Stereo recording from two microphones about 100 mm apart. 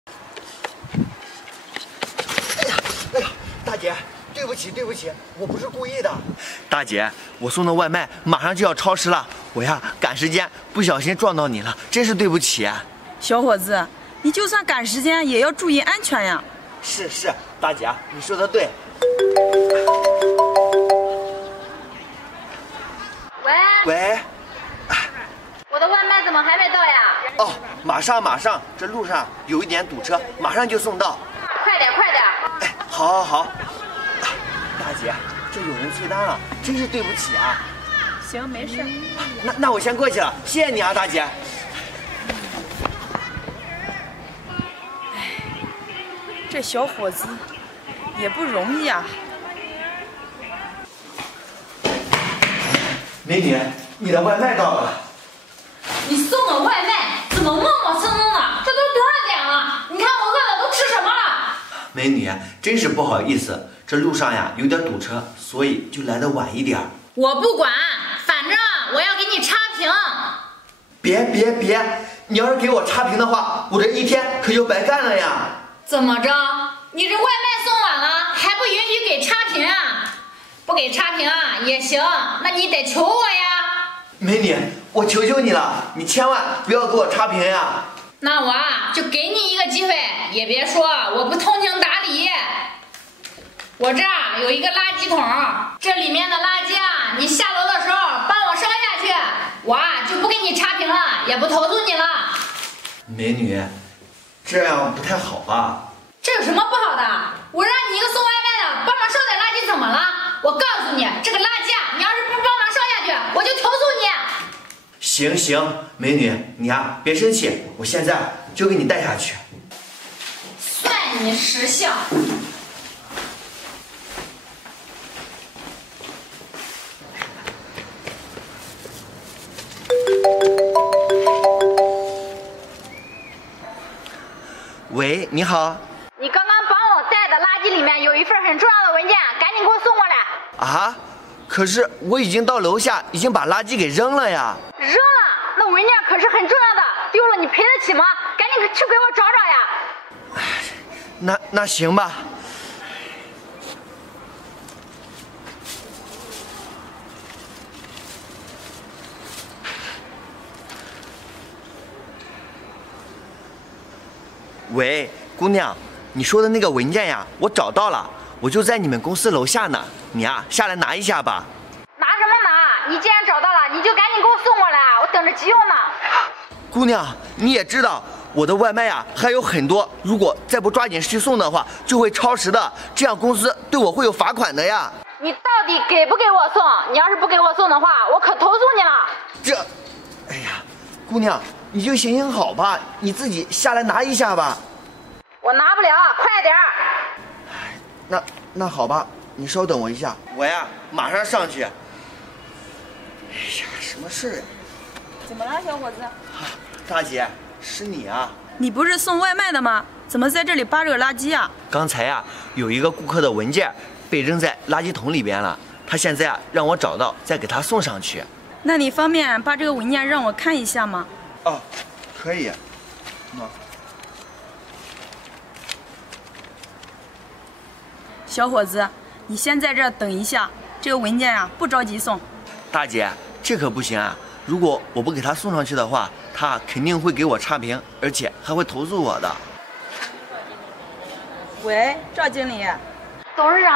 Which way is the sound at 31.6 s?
40° left (ahead or behind).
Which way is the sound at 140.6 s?
Centre (ahead or behind).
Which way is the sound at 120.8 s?
Centre (ahead or behind).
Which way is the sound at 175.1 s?
40° left (ahead or behind).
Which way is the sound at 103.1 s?
Centre (ahead or behind).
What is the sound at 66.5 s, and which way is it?
A woman's voice, centre (ahead or behind).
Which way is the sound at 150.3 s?
Centre (ahead or behind).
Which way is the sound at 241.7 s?
10° right (ahead or behind).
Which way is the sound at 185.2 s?
25° right (ahead or behind).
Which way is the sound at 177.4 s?
Centre (ahead or behind).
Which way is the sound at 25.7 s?
40° left (ahead or behind).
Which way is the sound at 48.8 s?
Centre (ahead or behind).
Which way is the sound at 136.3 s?
50° left (ahead or behind).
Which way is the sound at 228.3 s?
Centre (ahead or behind).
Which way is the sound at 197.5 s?
10° right (ahead or behind).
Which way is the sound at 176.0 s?
Centre (ahead or behind).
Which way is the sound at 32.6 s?
5° left (ahead or behind).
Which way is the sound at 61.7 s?
Centre (ahead or behind).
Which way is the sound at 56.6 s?
5° right (ahead or behind).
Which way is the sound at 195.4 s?
40° right (ahead or behind).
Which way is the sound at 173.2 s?
40° left (ahead or behind).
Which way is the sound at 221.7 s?
5° left (ahead or behind).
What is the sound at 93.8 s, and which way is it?
A woman's voice, centre (ahead or behind).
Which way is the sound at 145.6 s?
45° left (ahead or behind).